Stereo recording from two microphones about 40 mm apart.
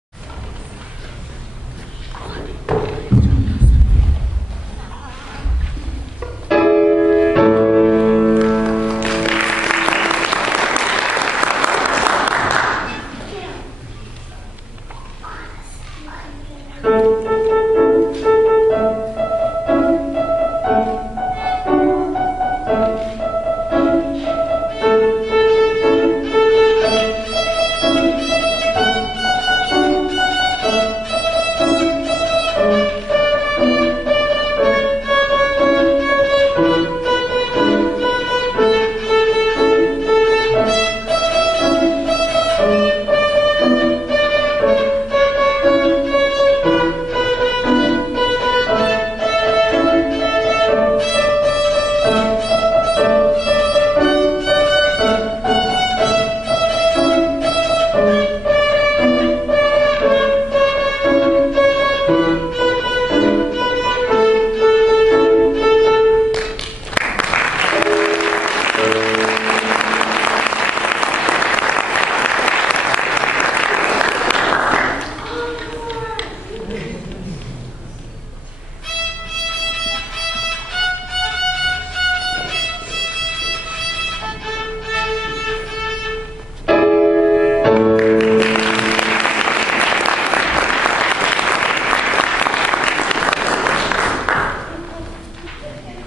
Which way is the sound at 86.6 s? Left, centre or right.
Centre.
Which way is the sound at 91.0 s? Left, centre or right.
Left.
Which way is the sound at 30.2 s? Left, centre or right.
Centre.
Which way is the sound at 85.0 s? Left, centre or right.
Centre.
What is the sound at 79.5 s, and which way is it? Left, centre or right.
Music, centre.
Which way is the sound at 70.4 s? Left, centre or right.
Left.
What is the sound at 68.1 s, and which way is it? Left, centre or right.
Music, left.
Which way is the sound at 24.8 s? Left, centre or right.
Centre.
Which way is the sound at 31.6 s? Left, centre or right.
Centre.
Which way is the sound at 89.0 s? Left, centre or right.
Left.